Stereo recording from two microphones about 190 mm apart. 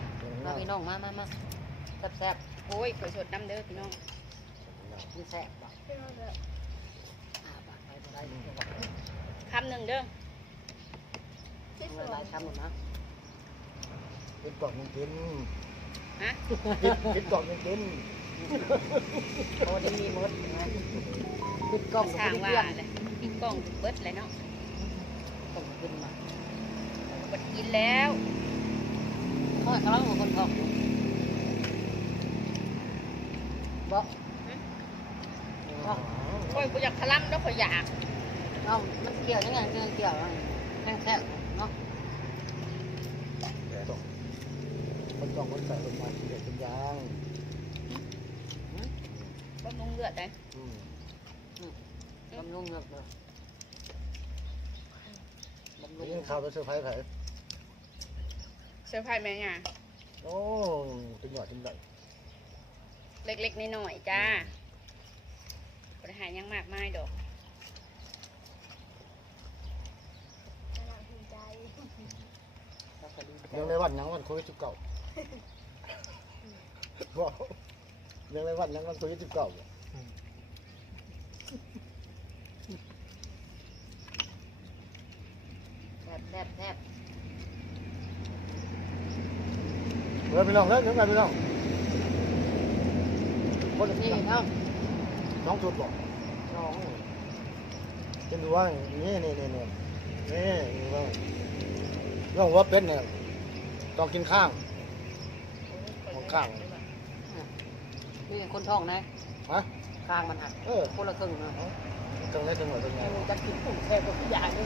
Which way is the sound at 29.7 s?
25° left (ahead or behind).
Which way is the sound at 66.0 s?
Centre (ahead or behind).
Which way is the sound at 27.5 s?
Centre (ahead or behind).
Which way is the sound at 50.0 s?
Centre (ahead or behind).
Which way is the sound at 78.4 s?
20° right (ahead or behind).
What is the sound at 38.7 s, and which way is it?
Speech, 20° left (ahead or behind).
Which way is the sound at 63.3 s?
Centre (ahead or behind).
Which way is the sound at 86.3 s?
20° left (ahead or behind).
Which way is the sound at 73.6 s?
25° right (ahead or behind).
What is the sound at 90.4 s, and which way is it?
Speech, 25° right (ahead or behind).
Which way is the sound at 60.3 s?
20° right (ahead or behind).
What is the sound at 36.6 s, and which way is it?
Vehicle, centre (ahead or behind).